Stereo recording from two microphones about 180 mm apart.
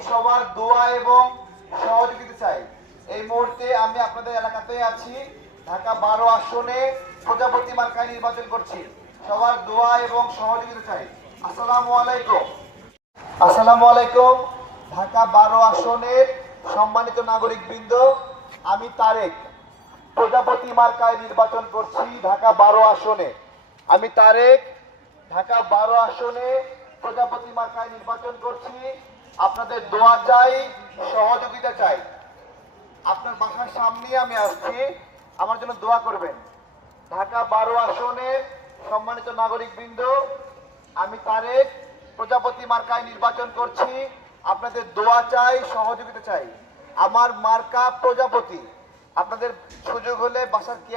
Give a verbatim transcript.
সবার দোয়া এবং সহযোগিতা চাই। এই মুহূর্তে আমি আপনাদের এলাকাতে আছি, ঢাকা বারো আসনে প্রজাপতি মার্কায় নির্বাচন করছি। সবার দোয়া এবং সহযোগিতা চাই। আসসালামু আলাইকুম। আসসালামু আলাইকুম। ঢাকা বারো আসনের সম্মানিত নাগরিক বৃন্দ, আমি তারেক প্রজাপতি মার্কায় নির্বাচন করছি ঢাকা বারো আসনে। আমি তারেক ঢাকা বারো আসনে প্রজাপতি মার্কায় নির্বাচন করছি। আপনাদের দোয়া চাই, সহযোগিতা চাই। আপনার বাসার সামনে আমি আসছি, আমার জন্য দোয়া করবেন। ঢাকা বারো আসনের সম্মানিত নাগরিক বৃন্দ, আমি তারেক প্রজাপতি মার্কায় নির্বাচন করছি। আপনাদের দোয়া চাই, সহযোগিতা চাই। আমার মার্কা প্রজাপতি। আপনাদের সুযোগ হলে বাসার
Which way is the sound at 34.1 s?
20° left (ahead or behind).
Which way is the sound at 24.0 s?
70° left (ahead or behind).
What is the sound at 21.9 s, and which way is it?
Speech, 25° left (ahead or behind).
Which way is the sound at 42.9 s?
25° left (ahead or behind).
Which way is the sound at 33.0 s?
45° left (ahead or behind).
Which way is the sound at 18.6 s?
Centre (ahead or behind).